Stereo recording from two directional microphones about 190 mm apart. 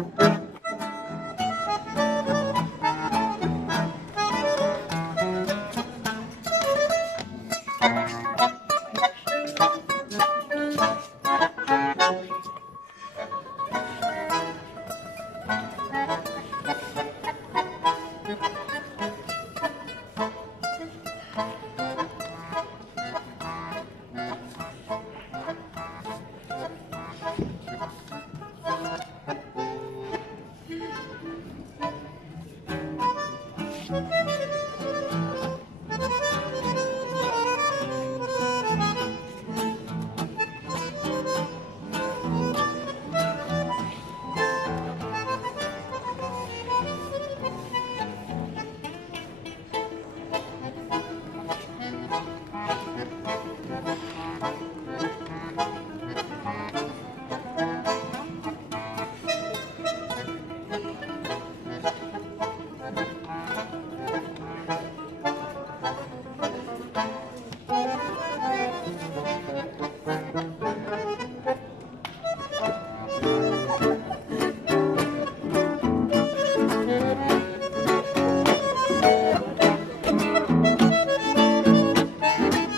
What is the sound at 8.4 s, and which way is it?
Music, 10° right (ahead or behind).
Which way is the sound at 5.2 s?
10° right (ahead or behind).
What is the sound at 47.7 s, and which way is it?
Music, 35° left (ahead or behind).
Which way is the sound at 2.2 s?
10° left (ahead or behind).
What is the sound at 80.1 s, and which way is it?
Music, centre (ahead or behind).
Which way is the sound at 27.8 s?
10° right (ahead or behind).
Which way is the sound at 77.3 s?
Centre (ahead or behind).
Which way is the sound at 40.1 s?
30° right (ahead or behind).